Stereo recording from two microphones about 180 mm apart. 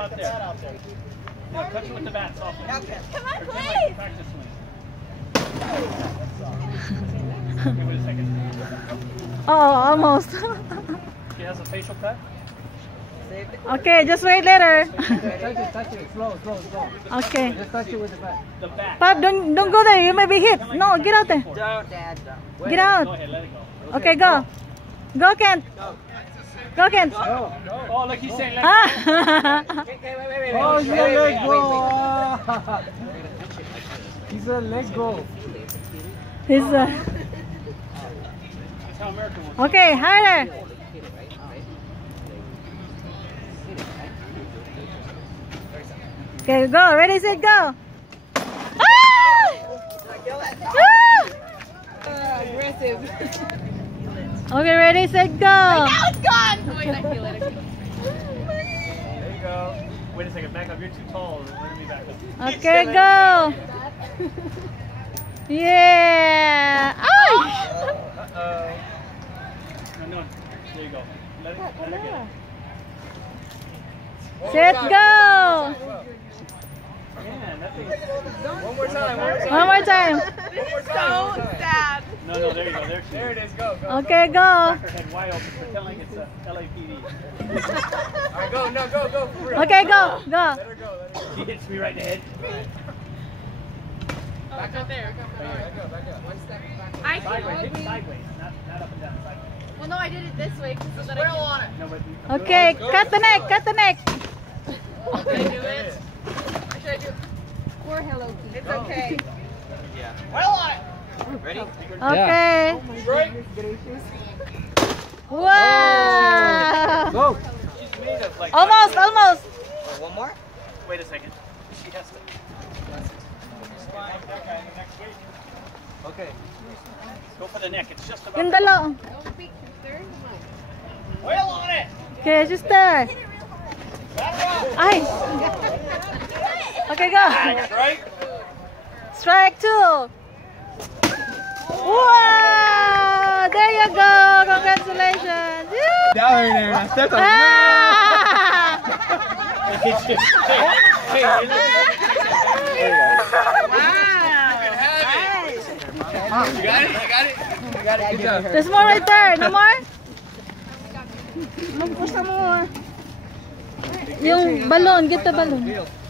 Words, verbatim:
Out there. Out there. No, touch it with the bat softly. Okay. Come on, please. Like practice swing. Give it a second. Oh, almost. She has a facial cut. Okay, just wait later. Touch it, touch it, slow, slow, slow. Okay. Just touch it with the bat. The bat. Pop, don't, don't go there. You may be hit. No, get out there. Don't, Dad, don't. Get out. Go ahead, let it go. Okay, go. Go, Kent. Go. Go, Kent. Go. Oh, look, he's saying let go. Wait, wait, wait, wait. Oh, he's a let go. He's a let go. He's a... Okay, harder. Okay, go. Ready, set, go. Ah! Ah! Uh, aggressive. Okay, ready, set, go. Now it's gone. Oh, wait, I feel it. There you go. Wait a second, back up. You're too tall. Let me back up. Okay, go. Yeah. Oh! Uh-oh. No, no. There you go. Let it, let it get it. Set, go. Man, that thing is... One more time, one more time. One more time. This is so sad. No, no, there you go. There, there it is. Go, go. Okay, go. Her head wide open, pretending it's a L A P D. Alright, go, no, go, go. For real. Okay, go, go. Let her go, let her go. She hits me right in the head. Oh, back up there. Back up, back up, back up. One step back. I can sideways, hit sideways, not, not up and down, sideways. Well, no, I did it this way. Just so that I can... on it. No, but okay, go, cut go, the go. neck, cut the neck. Should I do it? Should I do it? Poor Hello Kitty. It's okay. Yeah. Well on it. Ready? Okay. Yeah. Oh my goodness gracious. Wow. Go. She's made of like almost, almost. Wait, one more? Wait a second. She has to. Okay. Go for the neck. It's just about. Yung dalo. Don't peek, sister. Well on it. Okay, sister. Ay. Okay, go. Strike. Strike two. Wow! There you go. Congratulations. Down there. That's a ah. Hey, hey, wow. Nice. You got it? You got it? You got it? Good job. There's more right there. No more? Magpush some more. Yung balloon. Get the balloon.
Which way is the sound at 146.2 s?
15° left (ahead or behind).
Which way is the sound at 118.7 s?
5° left (ahead or behind).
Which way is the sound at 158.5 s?
5° left (ahead or behind).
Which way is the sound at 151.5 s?
60° right (ahead or behind).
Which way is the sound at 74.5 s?
10° left (ahead or behind).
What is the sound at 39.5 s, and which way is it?
A woman's voice, 10° left (ahead or behind).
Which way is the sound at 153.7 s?
55° right (ahead or behind).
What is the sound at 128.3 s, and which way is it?
Speech, 15° left (ahead or behind).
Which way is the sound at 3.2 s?
Centre (ahead or behind).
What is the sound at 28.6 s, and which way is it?
A woman's voice, 10° left (ahead or behind).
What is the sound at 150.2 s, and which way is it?
Speech, 35° right (ahead or behind).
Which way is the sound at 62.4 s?
5° left (ahead or behind).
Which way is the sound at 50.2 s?
10° left (ahead or behind).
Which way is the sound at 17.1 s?
5° left (ahead or behind).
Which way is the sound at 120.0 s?
20° left (ahead or behind).